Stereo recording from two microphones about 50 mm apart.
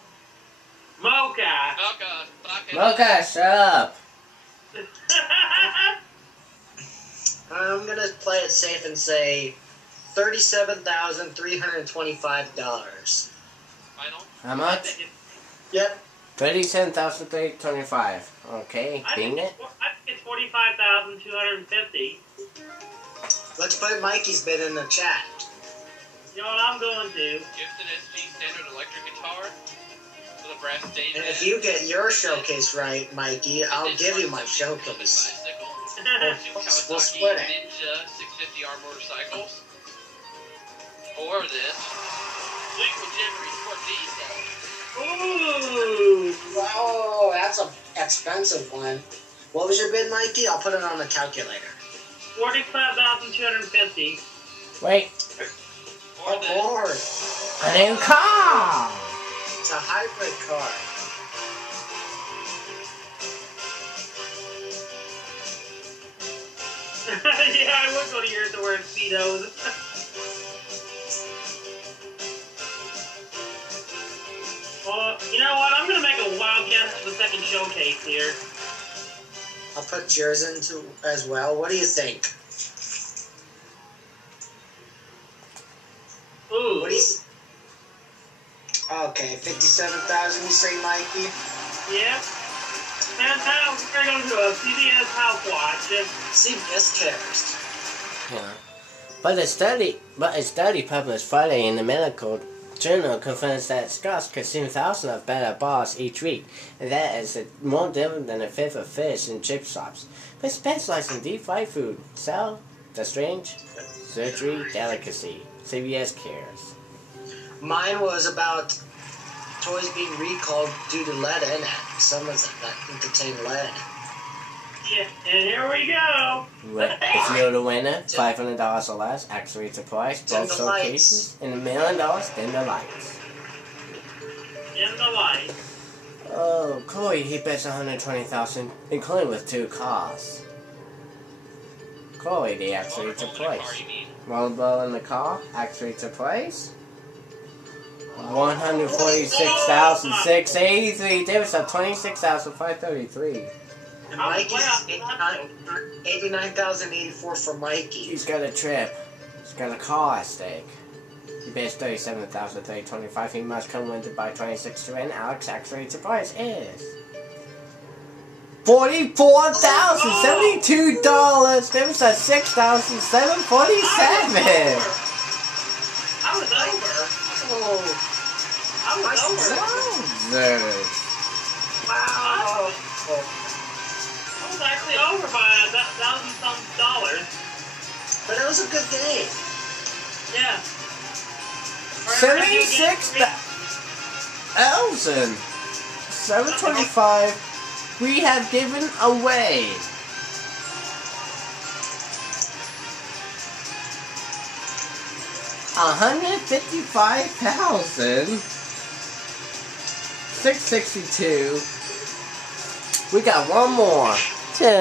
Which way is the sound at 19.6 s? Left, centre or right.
Centre.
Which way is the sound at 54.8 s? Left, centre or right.
Right.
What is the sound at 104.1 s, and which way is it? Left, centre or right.
Speech, right.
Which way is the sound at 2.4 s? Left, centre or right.
Centre.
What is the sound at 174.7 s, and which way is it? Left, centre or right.
Music, centre.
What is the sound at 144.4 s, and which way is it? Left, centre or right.
Speech, right.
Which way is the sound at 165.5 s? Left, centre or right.
Centre.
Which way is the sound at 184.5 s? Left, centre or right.
Centre.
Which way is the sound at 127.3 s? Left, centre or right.
Right.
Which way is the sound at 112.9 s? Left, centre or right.
Right.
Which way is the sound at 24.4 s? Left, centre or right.
Centre.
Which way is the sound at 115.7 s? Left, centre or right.
Right.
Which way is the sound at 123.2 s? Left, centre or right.
Centre.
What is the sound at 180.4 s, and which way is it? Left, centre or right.
Music, centre.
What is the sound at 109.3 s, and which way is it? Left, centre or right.
Speech, right.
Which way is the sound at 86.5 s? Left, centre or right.
Centre.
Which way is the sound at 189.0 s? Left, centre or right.
Centre.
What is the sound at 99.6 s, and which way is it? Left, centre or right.
Speech, right.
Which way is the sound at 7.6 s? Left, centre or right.
Centre.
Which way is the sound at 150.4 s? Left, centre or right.
Right.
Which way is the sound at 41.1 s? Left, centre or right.
Centre.